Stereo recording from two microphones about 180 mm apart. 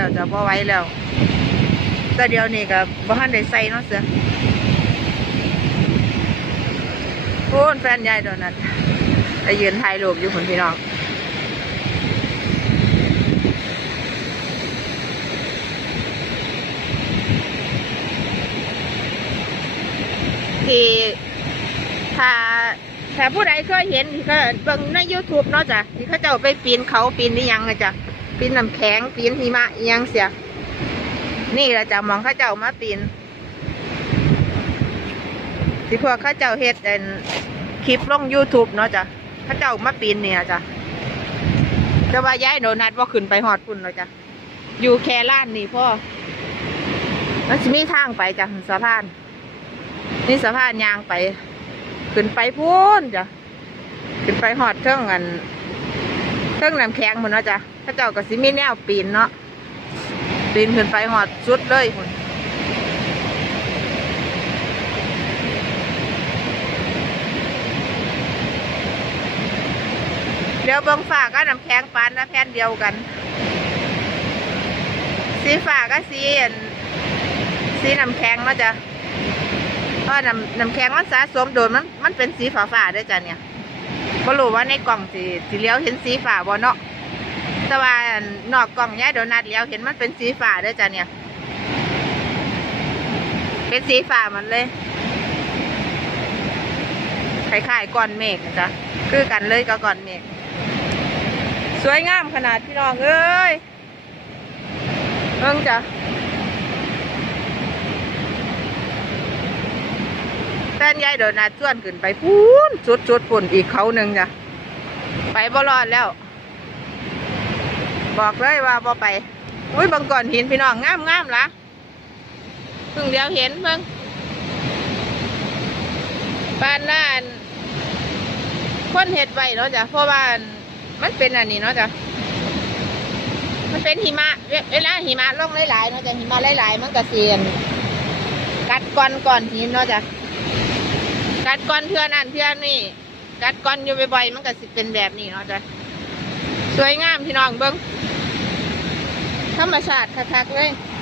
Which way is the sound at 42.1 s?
20° left (ahead or behind).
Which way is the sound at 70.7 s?
Centre (ahead or behind).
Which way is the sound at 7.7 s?
Centre (ahead or behind).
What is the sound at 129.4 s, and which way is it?
Speech, 15° right (ahead or behind).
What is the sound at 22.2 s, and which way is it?
Crow, 10° right (ahead or behind).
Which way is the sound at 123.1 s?
10° right (ahead or behind).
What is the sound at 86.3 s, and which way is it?
Speech, centre (ahead or behind).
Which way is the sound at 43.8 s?
15° left (ahead or behind).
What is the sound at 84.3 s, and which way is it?
Speech, 5° right (ahead or behind).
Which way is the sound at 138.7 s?
15° right (ahead or behind).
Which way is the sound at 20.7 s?
15° right (ahead or behind).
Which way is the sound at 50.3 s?
Centre (ahead or behind).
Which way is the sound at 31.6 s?
10° left (ahead or behind).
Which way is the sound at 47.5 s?
20° left (ahead or behind).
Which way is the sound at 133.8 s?
10° right (ahead or behind).